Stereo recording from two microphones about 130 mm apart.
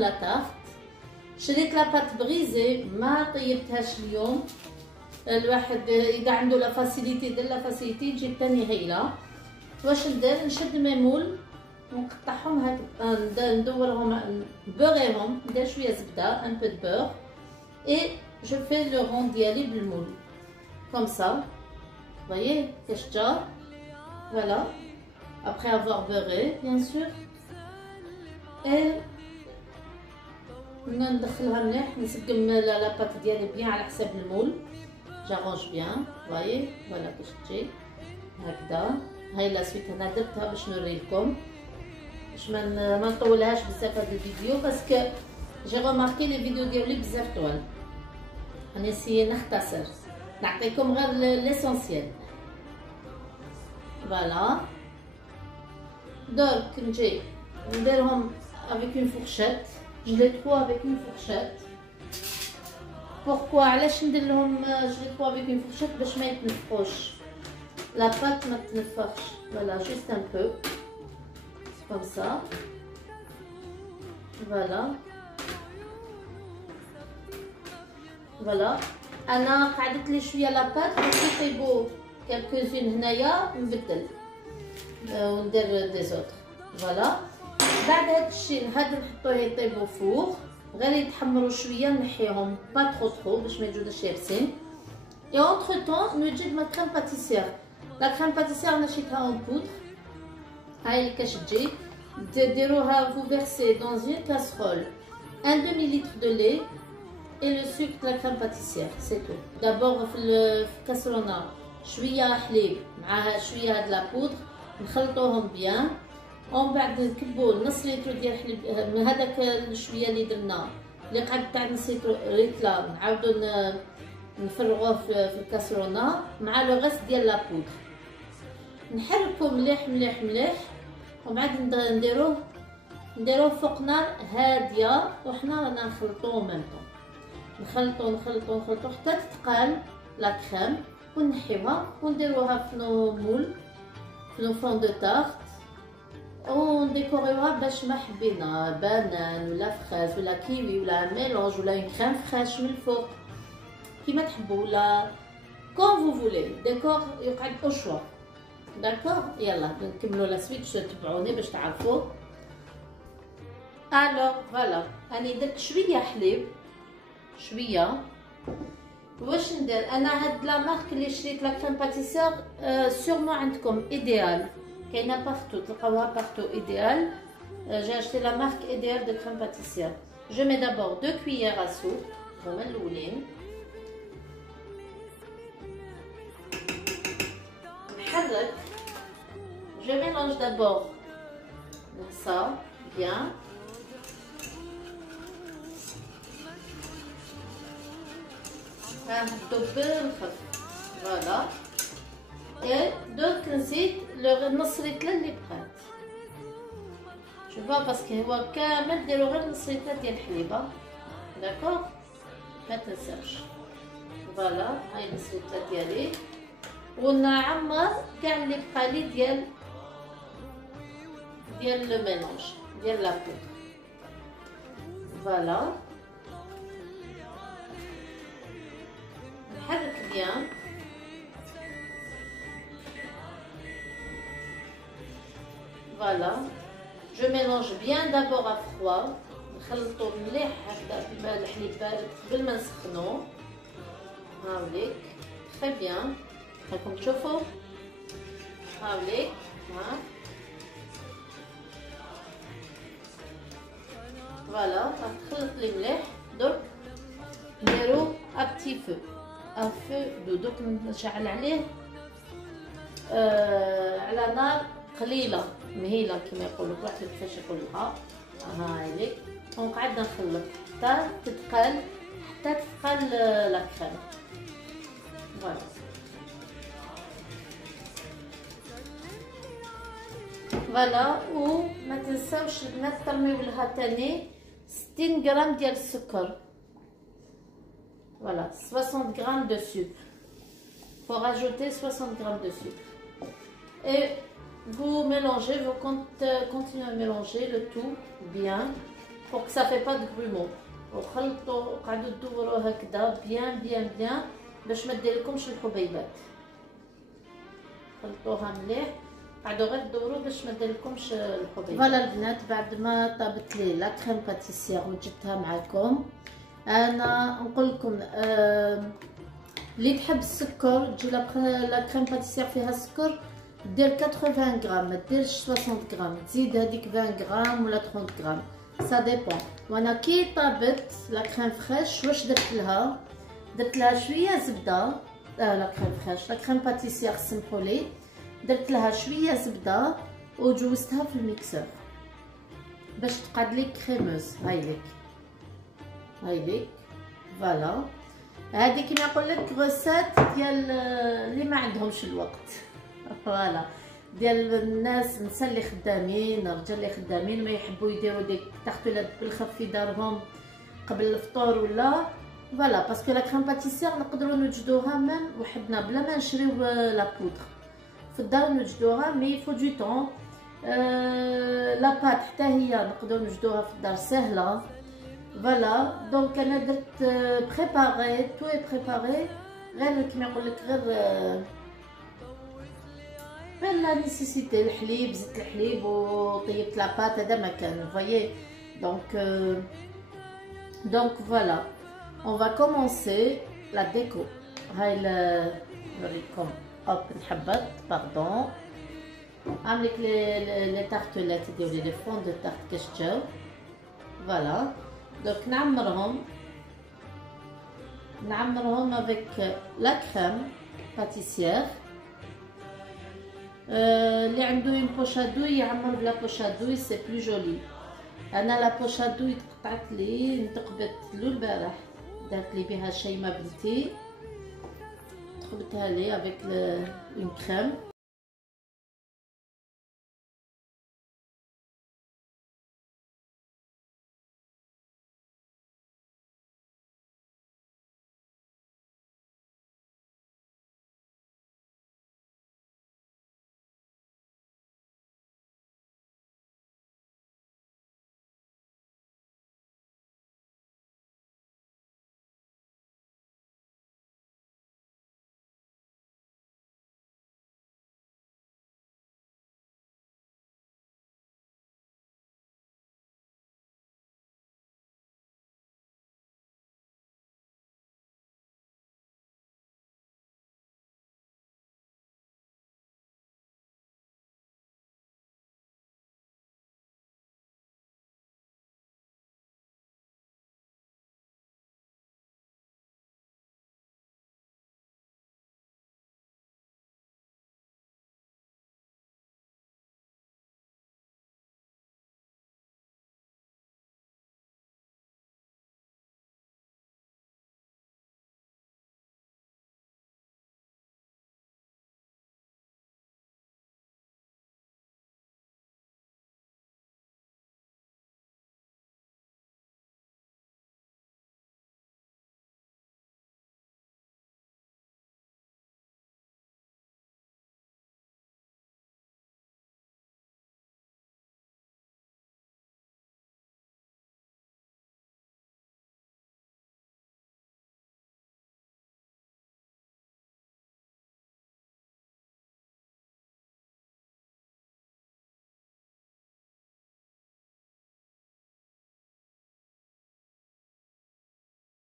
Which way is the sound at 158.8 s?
35° right (ahead or behind).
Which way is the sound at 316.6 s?
25° right (ahead or behind).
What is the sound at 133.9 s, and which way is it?
A woman's voice, 40° right (ahead or behind).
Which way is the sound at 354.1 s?
25° right (ahead or behind).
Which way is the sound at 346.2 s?
30° right (ahead or behind).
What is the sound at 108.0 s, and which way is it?
A woman's voice, 30° right (ahead or behind).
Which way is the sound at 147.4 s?
35° right (ahead or behind).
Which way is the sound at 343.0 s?
25° right (ahead or behind).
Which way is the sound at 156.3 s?
40° right (ahead or behind).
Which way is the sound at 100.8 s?
30° right (ahead or behind).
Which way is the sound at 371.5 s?
15° right (ahead or behind).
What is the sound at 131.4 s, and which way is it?
A woman's voice, 40° right (ahead or behind).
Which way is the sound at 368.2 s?
20° right (ahead or behind).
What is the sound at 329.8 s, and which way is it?
A woman's voice, 30° right (ahead or behind).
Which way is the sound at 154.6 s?
45° right (ahead or behind).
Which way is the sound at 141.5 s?
30° right (ahead or behind).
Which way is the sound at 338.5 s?
20° right (ahead or behind).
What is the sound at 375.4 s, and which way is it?
A woman's voice, 20° right (ahead or behind).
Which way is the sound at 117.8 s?
40° right (ahead or behind).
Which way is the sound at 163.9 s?
Centre (ahead or behind).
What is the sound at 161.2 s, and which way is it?
Speech, 65° right (ahead or behind).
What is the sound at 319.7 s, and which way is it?
A woman's voice, 30° right (ahead or behind).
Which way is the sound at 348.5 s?
25° right (ahead or behind).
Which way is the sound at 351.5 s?
25° right (ahead or behind).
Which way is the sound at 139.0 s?
40° right (ahead or behind).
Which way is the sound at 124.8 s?
40° right (ahead or behind).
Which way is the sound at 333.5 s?
15° right (ahead or behind).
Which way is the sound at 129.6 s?
35° right (ahead or behind).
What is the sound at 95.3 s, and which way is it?
A woman's voice, 35° right (ahead or behind).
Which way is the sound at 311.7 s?
25° right (ahead or behind).